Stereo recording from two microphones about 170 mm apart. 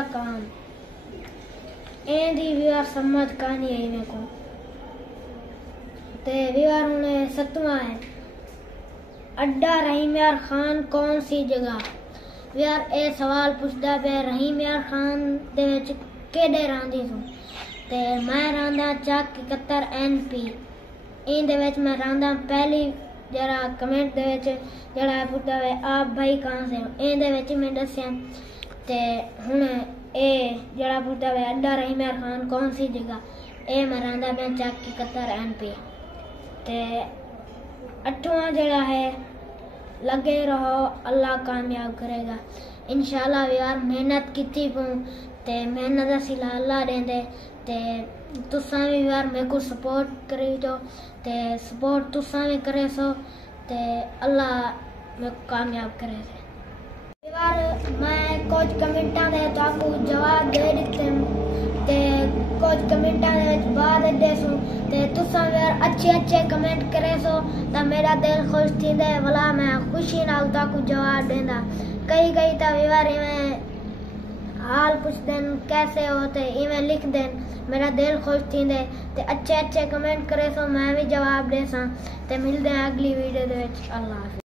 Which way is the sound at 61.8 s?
30° left (ahead or behind).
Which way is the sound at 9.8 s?
10° left (ahead or behind).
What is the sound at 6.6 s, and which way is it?
Child singing, 25° left (ahead or behind).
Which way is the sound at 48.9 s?
Centre (ahead or behind).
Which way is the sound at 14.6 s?
10° left (ahead or behind).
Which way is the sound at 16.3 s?
5° left (ahead or behind).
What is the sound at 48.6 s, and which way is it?
A woman's voice, 5° left (ahead or behind).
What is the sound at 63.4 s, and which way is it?
Child singing, 35° left (ahead or behind).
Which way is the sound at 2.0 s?
5° left (ahead or behind).